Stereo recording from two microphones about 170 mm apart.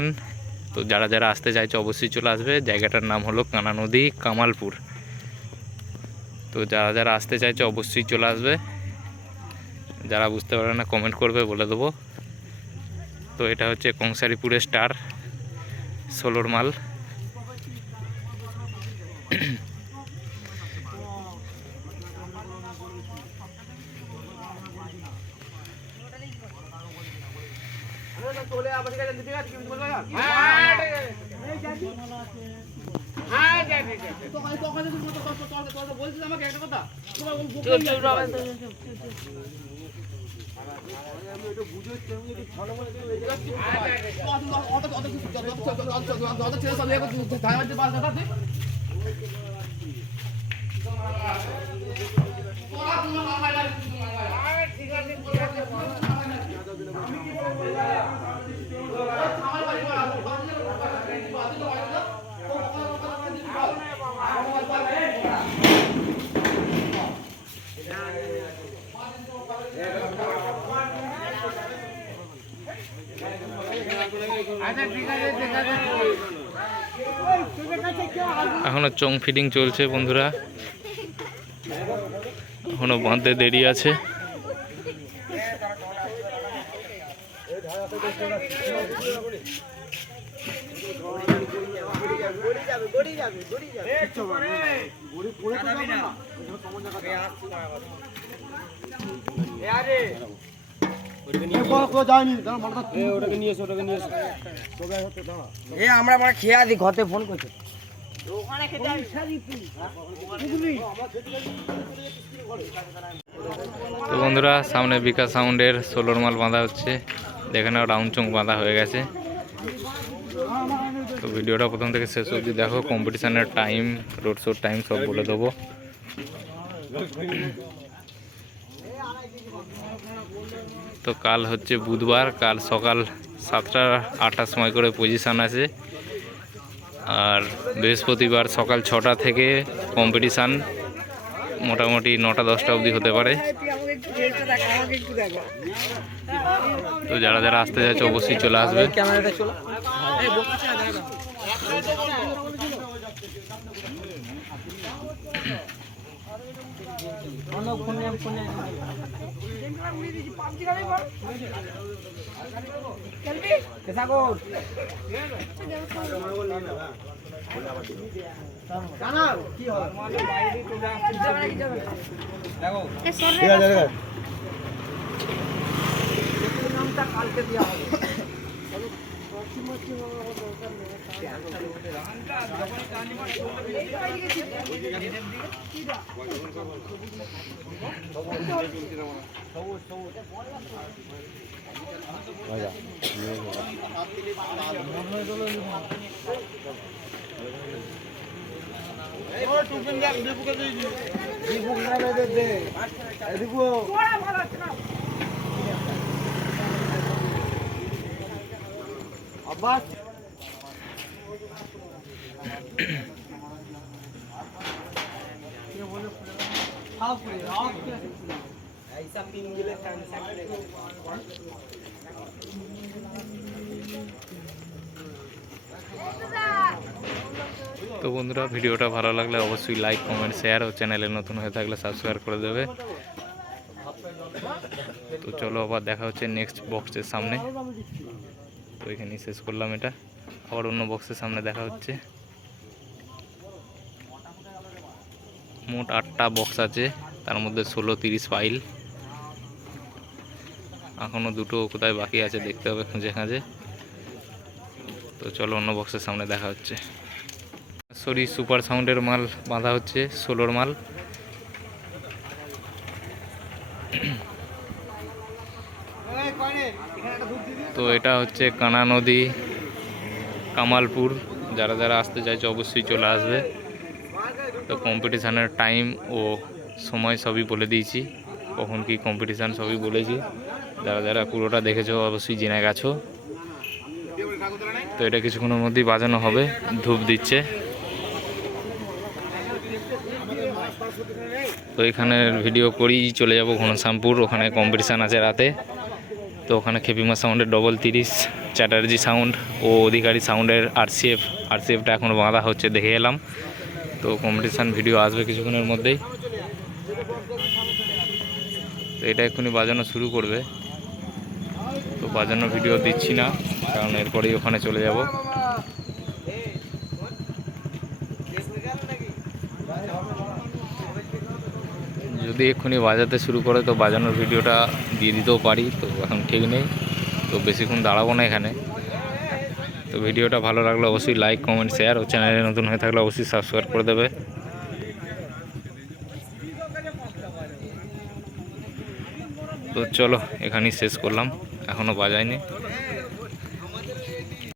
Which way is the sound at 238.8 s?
10° right (ahead or behind).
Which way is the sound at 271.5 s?
30° right (ahead or behind).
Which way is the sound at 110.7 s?
40° left (ahead or behind).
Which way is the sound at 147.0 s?
10° right (ahead or behind).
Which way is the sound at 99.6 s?
65° right (ahead or behind).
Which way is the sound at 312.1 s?
20° right (ahead or behind).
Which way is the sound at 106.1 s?
70° right (ahead or behind).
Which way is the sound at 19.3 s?
20° right (ahead or behind).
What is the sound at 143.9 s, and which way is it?
A man's voice, 65° right (ahead or behind).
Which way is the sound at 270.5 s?
10° right (ahead or behind).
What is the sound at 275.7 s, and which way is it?
Speech, 20° right (ahead or behind).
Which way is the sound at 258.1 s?
10° right (ahead or behind).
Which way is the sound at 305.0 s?
35° right (ahead or behind).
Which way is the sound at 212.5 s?
5° right (ahead or behind).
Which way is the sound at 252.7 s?
10° right (ahead or behind).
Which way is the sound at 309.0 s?
20° right (ahead or behind).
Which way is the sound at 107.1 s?
30° left (ahead or behind).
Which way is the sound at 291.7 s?
10° right (ahead or behind).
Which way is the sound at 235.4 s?
15° right (ahead or behind).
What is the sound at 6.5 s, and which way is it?
Speech, 20° right (ahead or behind).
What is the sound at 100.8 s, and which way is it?
Music, 90° right.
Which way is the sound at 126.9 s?
15° right (ahead or behind).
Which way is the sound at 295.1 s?
15° left (ahead or behind).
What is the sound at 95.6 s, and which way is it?
Speech, 70° right (ahead or behind).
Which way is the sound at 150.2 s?
70° right (ahead or behind).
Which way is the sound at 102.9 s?
35° right (ahead or behind).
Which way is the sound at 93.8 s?
55° right (ahead or behind).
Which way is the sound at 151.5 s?
60° right (ahead or behind).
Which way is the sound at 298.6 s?
5° right (ahead or behind).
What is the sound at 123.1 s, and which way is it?
A man's voice, centre (ahead or behind).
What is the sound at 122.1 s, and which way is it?
Speech, 25° right (ahead or behind).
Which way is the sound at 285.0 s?
15° right (ahead or behind).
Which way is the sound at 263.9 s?
30° right (ahead or behind).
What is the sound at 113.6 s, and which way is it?
Speech, 5° right (ahead or behind).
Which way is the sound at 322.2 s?
15° right (ahead or behind).